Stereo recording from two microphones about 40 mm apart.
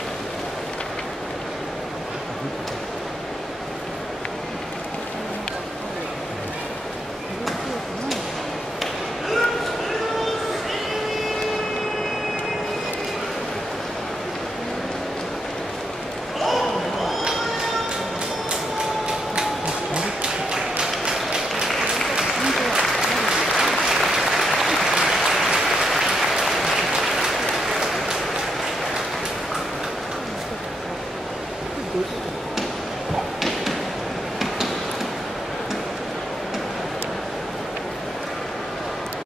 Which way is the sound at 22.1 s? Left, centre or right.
Centre.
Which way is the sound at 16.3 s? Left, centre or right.
Centre.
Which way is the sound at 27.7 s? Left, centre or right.
Centre.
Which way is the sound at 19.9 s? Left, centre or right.
Centre.